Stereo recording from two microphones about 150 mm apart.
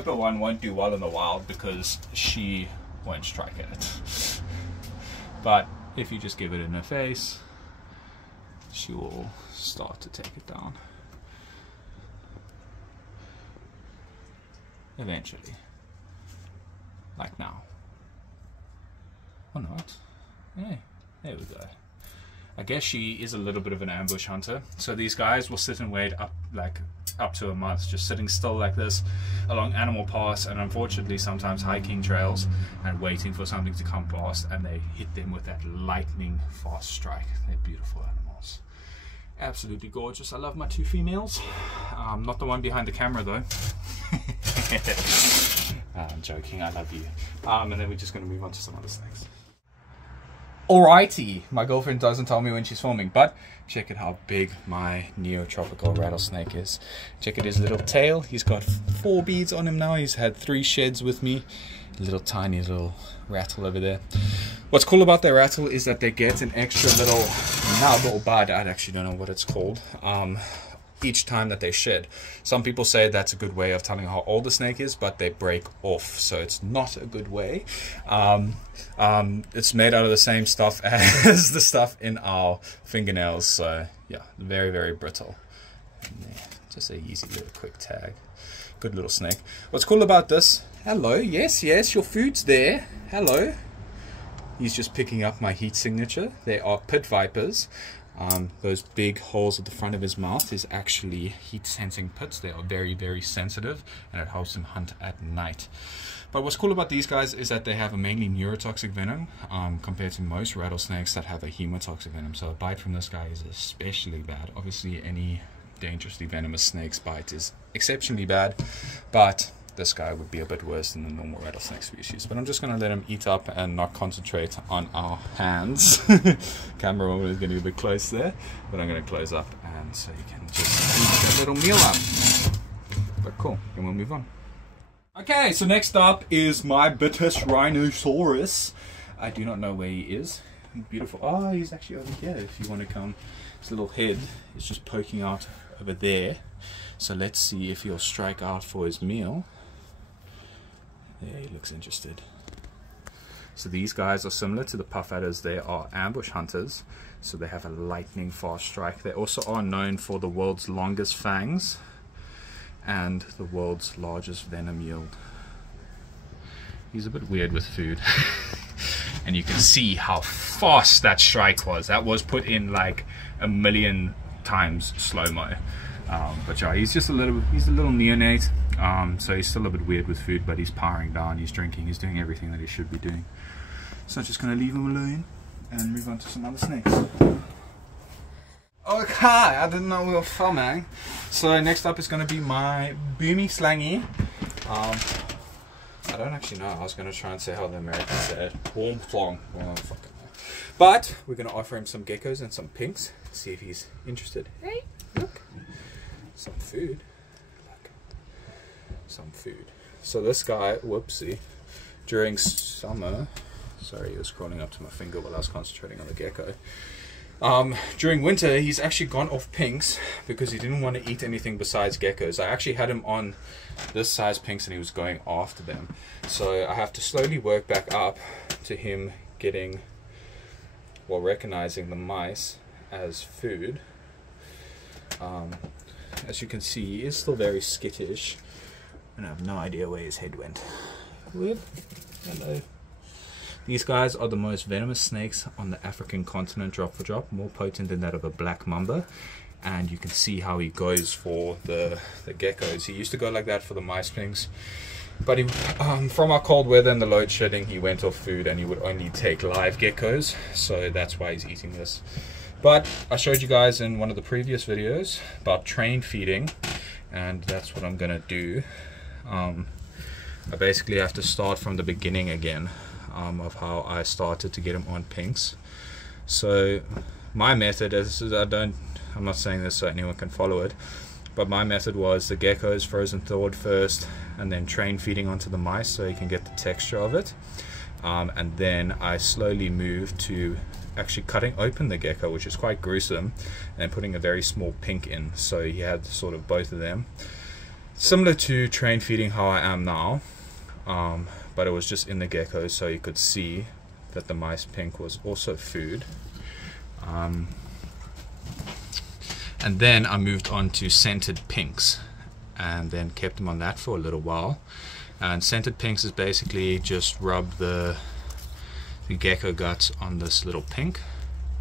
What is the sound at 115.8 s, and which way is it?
Speech, 60° right (ahead or behind).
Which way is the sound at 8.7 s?
40° left (ahead or behind).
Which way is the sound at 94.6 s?
70° right (ahead or behind).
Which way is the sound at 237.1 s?
20° right (ahead or behind).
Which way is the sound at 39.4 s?
35° left (ahead or behind).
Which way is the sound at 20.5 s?
35° left (ahead or behind).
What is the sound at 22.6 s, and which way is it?
Speech, 35° left (ahead or behind).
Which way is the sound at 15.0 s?
35° left (ahead or behind).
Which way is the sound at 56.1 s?
30° right (ahead or behind).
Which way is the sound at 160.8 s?
10° left (ahead or behind).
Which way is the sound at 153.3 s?
20° right (ahead or behind).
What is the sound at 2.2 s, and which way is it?
Speech, 40° left (ahead or behind).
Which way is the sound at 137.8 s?
50° right (ahead or behind).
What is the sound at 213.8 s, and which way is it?
Speech, 5° left (ahead or behind).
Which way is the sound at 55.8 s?
10° right (ahead or behind).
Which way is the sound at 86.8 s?
70° right (ahead or behind).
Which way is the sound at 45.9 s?
40° right (ahead or behind).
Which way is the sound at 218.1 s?
5° right (ahead or behind).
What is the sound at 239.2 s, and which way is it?
Speech, 5° right (ahead or behind).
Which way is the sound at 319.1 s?
Centre (ahead or behind).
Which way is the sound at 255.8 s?
15° right (ahead or behind).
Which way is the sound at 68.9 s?
55° right (ahead or behind).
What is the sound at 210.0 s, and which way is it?
Speech, 15° left (ahead or behind).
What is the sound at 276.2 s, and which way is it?
Speech, 10° left (ahead or behind).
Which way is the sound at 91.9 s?
70° right (ahead or behind).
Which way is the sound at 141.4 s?
40° right (ahead or behind).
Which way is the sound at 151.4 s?
45° right (ahead or behind).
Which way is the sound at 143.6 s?
45° right (ahead or behind).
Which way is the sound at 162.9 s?
15° left (ahead or behind).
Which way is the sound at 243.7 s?
15° right (ahead or behind).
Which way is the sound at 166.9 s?
5° left (ahead or behind).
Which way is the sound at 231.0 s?
Centre (ahead or behind).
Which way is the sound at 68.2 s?
85° right.